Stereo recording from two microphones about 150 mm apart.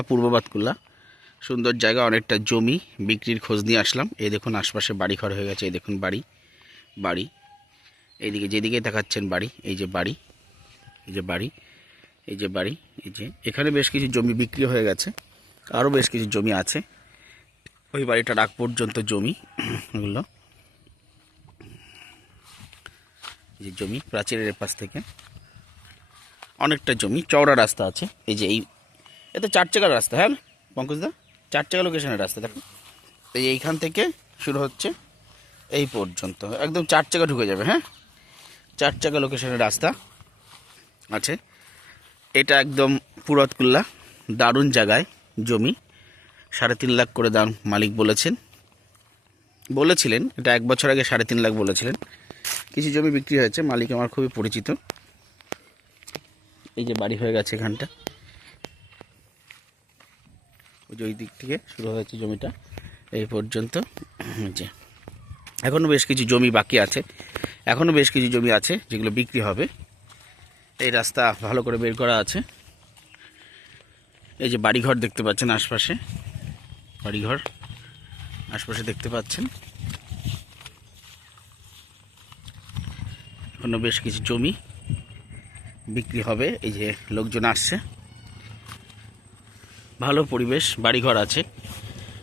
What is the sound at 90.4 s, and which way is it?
Speech, centre (ahead or behind).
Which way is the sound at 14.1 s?
25° right (ahead or behind).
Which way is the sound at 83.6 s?
5° right (ahead or behind).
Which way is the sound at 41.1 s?
Centre (ahead or behind).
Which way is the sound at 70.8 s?
20° right (ahead or behind).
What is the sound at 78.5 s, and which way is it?
Speech, centre (ahead or behind).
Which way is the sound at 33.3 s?
Centre (ahead or behind).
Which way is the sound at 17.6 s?
5° left (ahead or behind).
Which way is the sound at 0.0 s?
10° left (ahead or behind).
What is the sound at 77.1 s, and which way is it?
Speech, 5° right (ahead or behind).